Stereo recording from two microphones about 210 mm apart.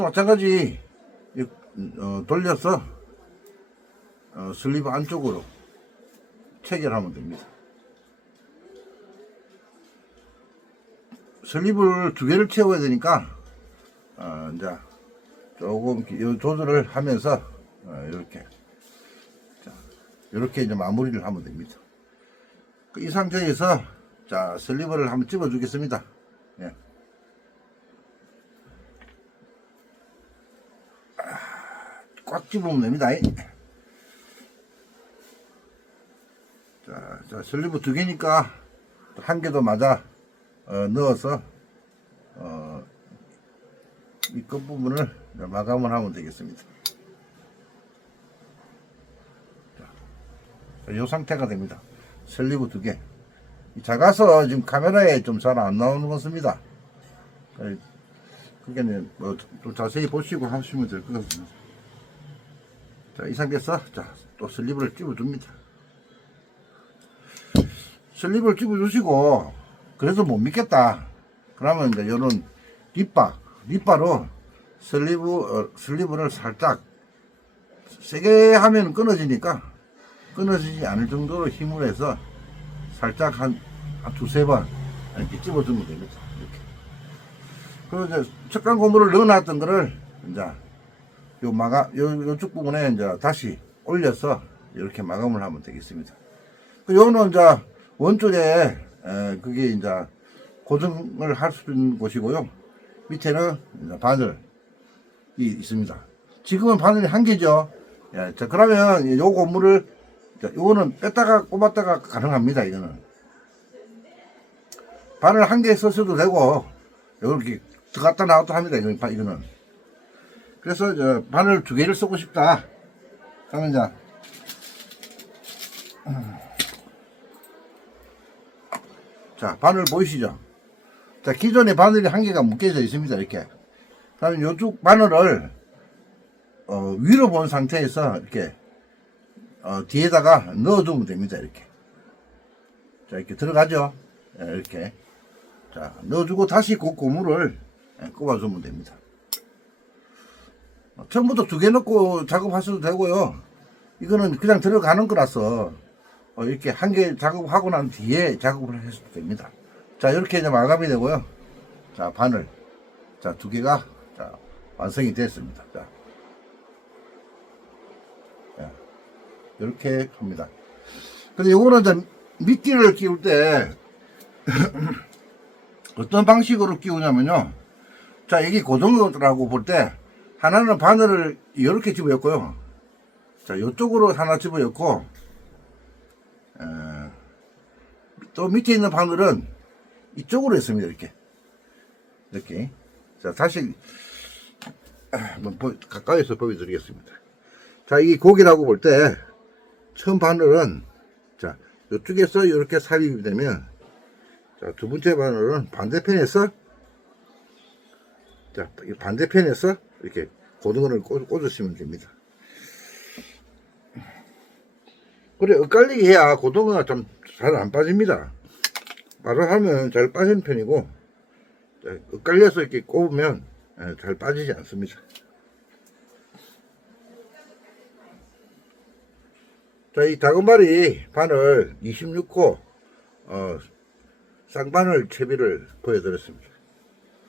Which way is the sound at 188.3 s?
10° right (ahead or behind).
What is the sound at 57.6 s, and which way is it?
Speech, 15° right (ahead or behind).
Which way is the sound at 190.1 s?
10° right (ahead or behind).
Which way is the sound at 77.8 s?
10° right (ahead or behind).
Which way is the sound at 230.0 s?
10° right (ahead or behind).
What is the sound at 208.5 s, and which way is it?
Speech, 15° right (ahead or behind).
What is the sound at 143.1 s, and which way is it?
A man's voice, 15° right (ahead or behind).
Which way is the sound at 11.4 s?
10° right (ahead or behind).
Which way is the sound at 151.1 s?
15° right (ahead or behind).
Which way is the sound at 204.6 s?
10° right (ahead or behind).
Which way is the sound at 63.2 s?
10° right (ahead or behind).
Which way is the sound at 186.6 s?
10° right (ahead or behind).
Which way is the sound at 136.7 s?
10° right (ahead or behind).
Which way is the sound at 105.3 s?
20° right (ahead or behind).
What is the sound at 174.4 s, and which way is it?
Throat clearing, 5° right (ahead or behind).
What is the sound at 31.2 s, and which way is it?
Wheeze, 10° right (ahead or behind).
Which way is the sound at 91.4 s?
15° right (ahead or behind).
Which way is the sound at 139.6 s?
15° right (ahead or behind).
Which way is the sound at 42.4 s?
10° right (ahead or behind).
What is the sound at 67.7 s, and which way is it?
Speech, 10° right (ahead or behind).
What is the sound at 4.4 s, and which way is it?
Speech, 10° right (ahead or behind).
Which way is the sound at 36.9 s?
10° right (ahead or behind).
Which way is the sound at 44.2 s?
5° right (ahead or behind).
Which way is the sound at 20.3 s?
15° right (ahead or behind).